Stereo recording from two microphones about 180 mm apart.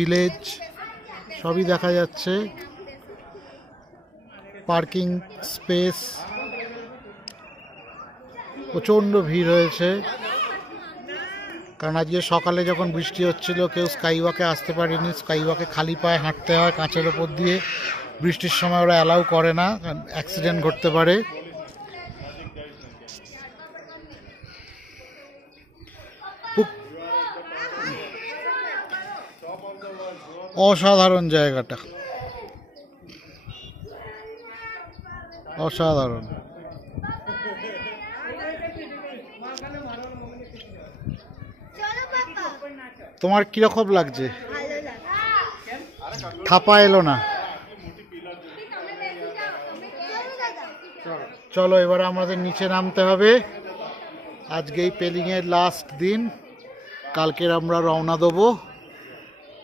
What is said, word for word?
Village সবই দেখা যাচ্ছে। পার্কিং স্পেস, প্রচণ্ড ভিড় হয়েছে, কারণ আজকে সকালে যখন বৃষ্টি হচ্ছিল কেউ স্কাইওয়াকে আসতে পারেনি। স্কাইওয়াকে খালি পায়ে হাঁটতে হয় কাঁচের ওপর দিয়ে, বৃষ্টির সময় ওরা অ্যালাউ করে না, অ্যাক্সিডেন্ট ঘটতে পারে। অসাধারণ জায়গাটা, অসাধারণ। তোমার কিরকম লাগছে? থাপা এলো না। চলো এবার আমাদের নিচে নামতে হবে। আজকে এই পেলিংয়ের লাস্ট দিন, কালকের আমরা রওনা দেবো।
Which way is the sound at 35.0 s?
50° left (ahead or behind).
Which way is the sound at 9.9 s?
90° left.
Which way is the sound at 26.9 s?
65° left (ahead or behind).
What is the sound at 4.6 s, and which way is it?
A man's voice, centre (ahead or behind).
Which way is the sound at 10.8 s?
75° left (ahead or behind).